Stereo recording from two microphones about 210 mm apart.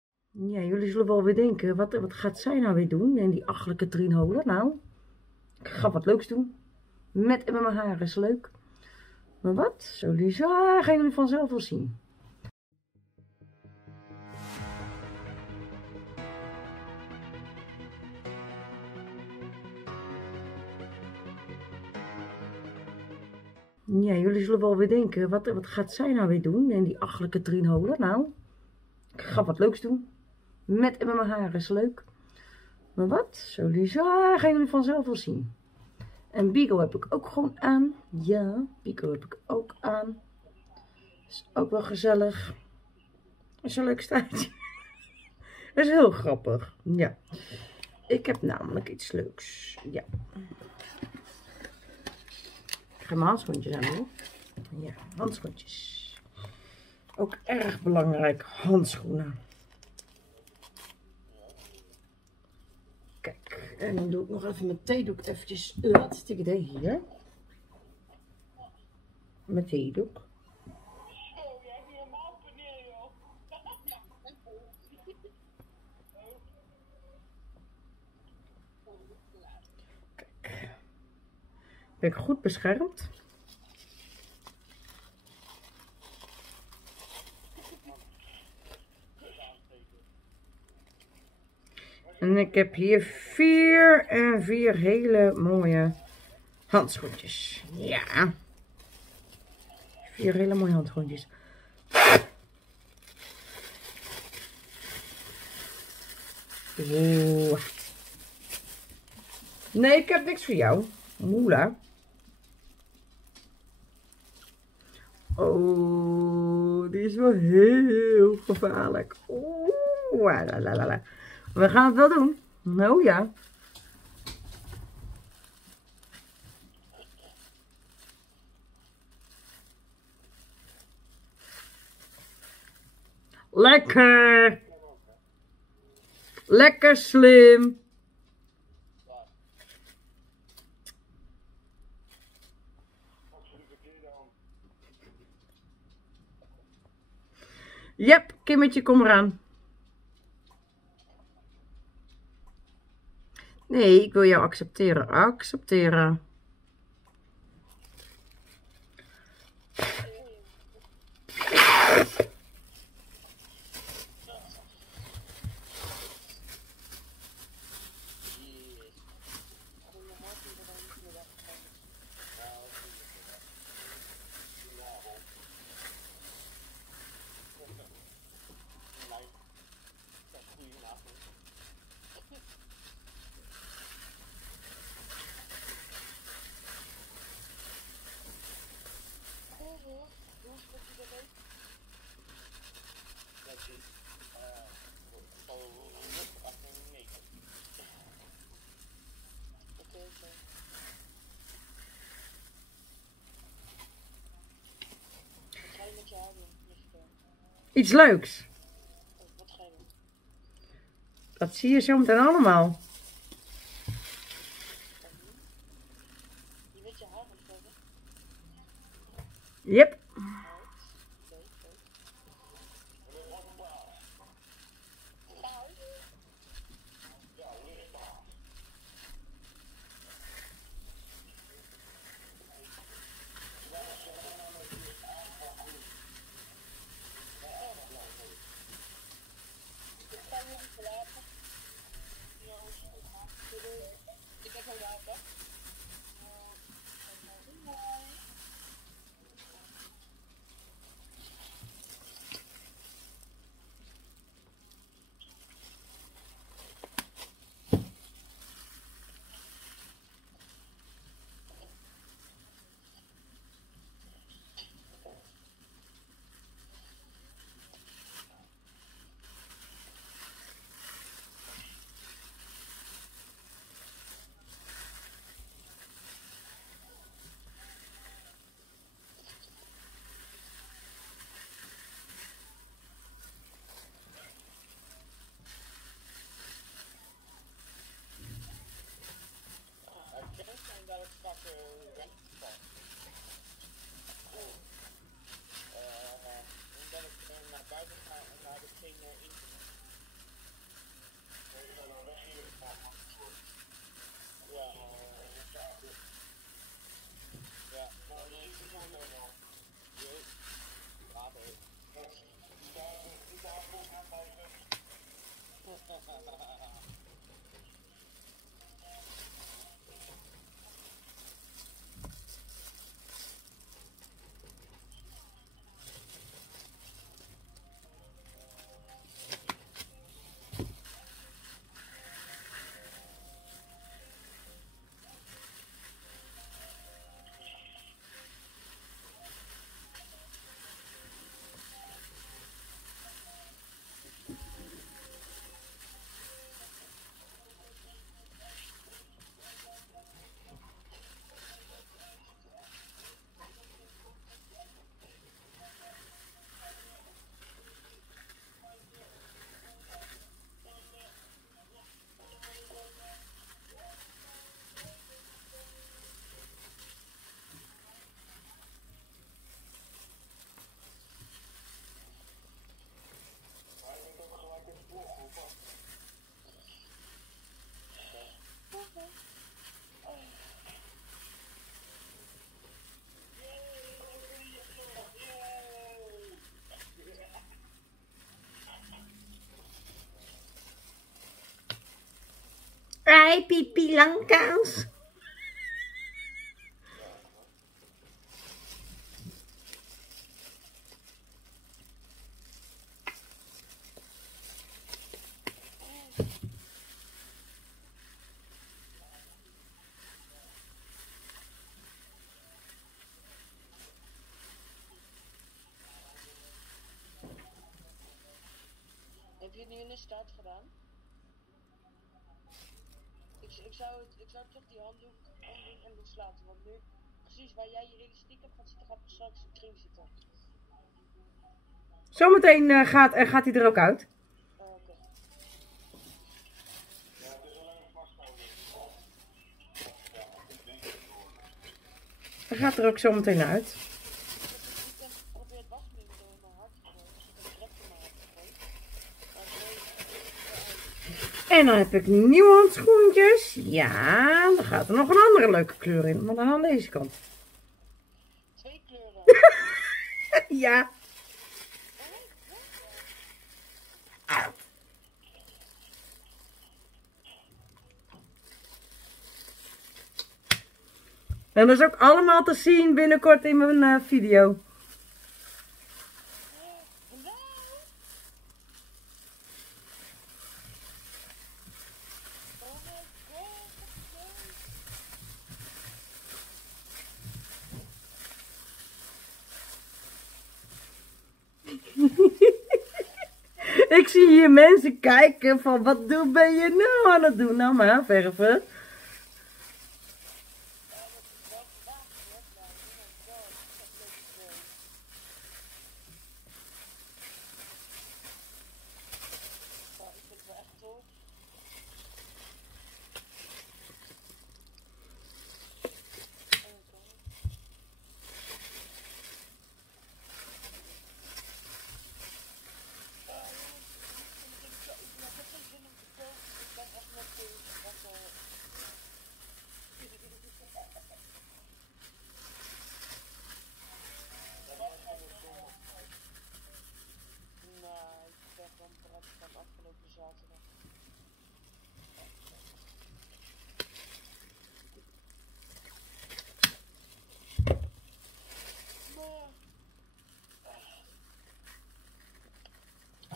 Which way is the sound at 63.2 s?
10° right (ahead or behind).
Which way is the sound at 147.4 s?
5° left (ahead or behind).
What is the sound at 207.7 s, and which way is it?
Speech, centre (ahead or behind).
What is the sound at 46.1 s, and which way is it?
Speech, centre (ahead or behind).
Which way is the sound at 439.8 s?
45° right (ahead or behind).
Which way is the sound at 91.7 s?
Centre (ahead or behind).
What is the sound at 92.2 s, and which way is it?
Speech, centre (ahead or behind).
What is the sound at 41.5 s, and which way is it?
Speech, 5° left (ahead or behind).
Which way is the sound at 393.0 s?
Centre (ahead or behind).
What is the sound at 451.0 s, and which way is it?
Speech, centre (ahead or behind).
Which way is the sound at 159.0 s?
Centre (ahead or behind).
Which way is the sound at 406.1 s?
30° right (ahead or behind).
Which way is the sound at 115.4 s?
Centre (ahead or behind).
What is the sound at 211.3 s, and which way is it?
Speech, centre (ahead or behind).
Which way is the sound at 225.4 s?
40° right (ahead or behind).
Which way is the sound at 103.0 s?
Centre (ahead or behind).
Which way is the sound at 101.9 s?
Centre (ahead or behind).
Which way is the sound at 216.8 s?
40° right (ahead or behind).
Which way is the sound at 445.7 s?
40° right (ahead or behind).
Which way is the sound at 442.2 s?
5° right (ahead or behind).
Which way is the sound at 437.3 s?
40° right (ahead or behind).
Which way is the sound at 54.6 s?
Centre (ahead or behind).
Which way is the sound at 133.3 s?
Centre (ahead or behind).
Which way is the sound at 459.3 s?
Centre (ahead or behind).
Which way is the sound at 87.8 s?
40° right (ahead or behind).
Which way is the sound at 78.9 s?
45° right (ahead or behind).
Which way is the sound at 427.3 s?
45° right (ahead or behind).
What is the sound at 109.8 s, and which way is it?
Speech, 5° right (ahead or behind).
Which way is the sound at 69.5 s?
5° left (ahead or behind).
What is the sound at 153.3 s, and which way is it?
Speech, centre (ahead or behind).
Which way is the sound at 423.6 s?
45° right (ahead or behind).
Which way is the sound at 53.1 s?
10° right (ahead or behind).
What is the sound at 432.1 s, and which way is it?
Speech, centre (ahead or behind).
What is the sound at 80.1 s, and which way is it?
Cough, 5° left (ahead or behind).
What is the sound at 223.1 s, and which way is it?
Vehicle, 35° right (ahead or behind).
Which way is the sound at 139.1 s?
40° right (ahead or behind).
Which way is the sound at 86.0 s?
5° left (ahead or behind).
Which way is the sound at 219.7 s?
Centre (ahead or behind).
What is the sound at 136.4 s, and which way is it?
Speech, 5° left (ahead or behind).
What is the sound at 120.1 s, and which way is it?
Speech, centre (ahead or behind).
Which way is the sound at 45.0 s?
Centre (ahead or behind).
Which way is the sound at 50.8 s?
45° right (ahead or behind).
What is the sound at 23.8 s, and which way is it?
Speech, centre (ahead or behind).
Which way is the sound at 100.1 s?
5° left (ahead or behind).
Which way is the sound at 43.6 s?
Centre (ahead or behind).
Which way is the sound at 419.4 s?
40° right (ahead or behind).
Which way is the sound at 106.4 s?
10° left (ahead or behind).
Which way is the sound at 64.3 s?
25° right (ahead or behind).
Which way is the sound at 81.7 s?
5° right (ahead or behind).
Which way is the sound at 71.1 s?
40° right (ahead or behind).